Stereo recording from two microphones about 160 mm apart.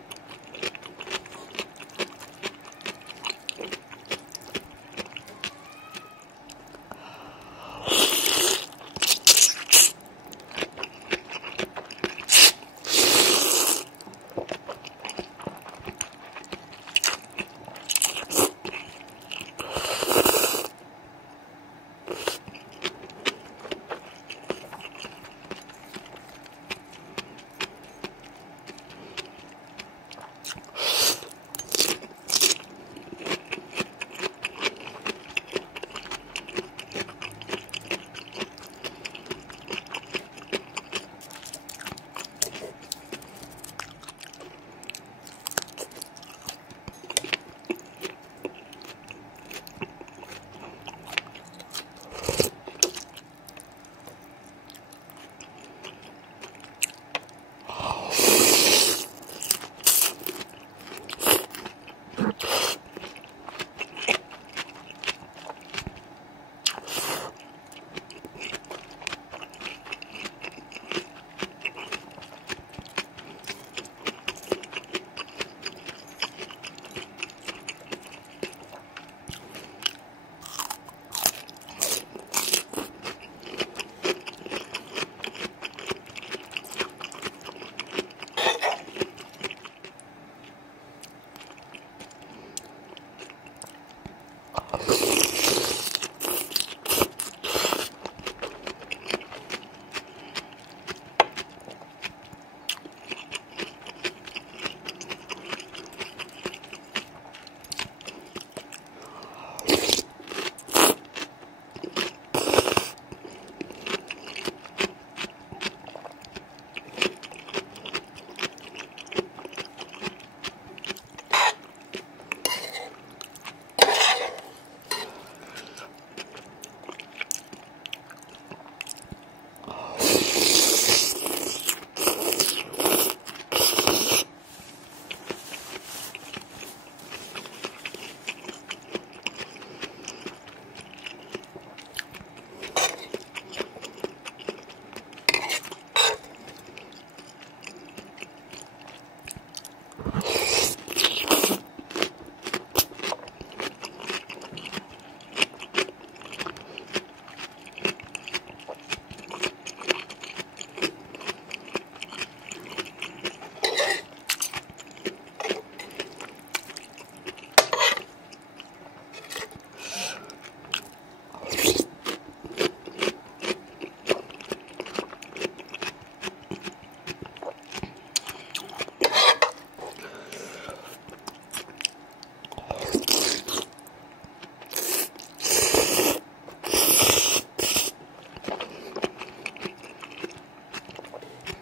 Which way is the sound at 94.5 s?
20° right (ahead or behind).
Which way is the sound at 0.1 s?
15° right (ahead or behind).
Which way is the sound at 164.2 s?
Centre (ahead or behind).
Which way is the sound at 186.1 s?
5° right (ahead or behind).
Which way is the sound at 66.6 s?
10° right (ahead or behind).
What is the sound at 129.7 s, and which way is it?
Snort, 30° right (ahead or behind).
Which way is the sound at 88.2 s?
10° right (ahead or behind).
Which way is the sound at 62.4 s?
5° right (ahead or behind).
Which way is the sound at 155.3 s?
Centre (ahead or behind).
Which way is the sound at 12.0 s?
15° right (ahead or behind).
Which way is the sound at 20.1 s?
20° right (ahead or behind).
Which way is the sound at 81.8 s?
Centre (ahead or behind).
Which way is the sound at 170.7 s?
10° right (ahead or behind).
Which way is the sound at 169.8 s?
5° right (ahead or behind).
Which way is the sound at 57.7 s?
20° right (ahead or behind).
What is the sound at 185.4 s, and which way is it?
Squish, 15° right (ahead or behind).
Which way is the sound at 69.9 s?
5° right (ahead or behind).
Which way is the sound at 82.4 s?
10° right (ahead or behind).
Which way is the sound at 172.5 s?
Centre (ahead or behind).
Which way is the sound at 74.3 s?
5° right (ahead or behind).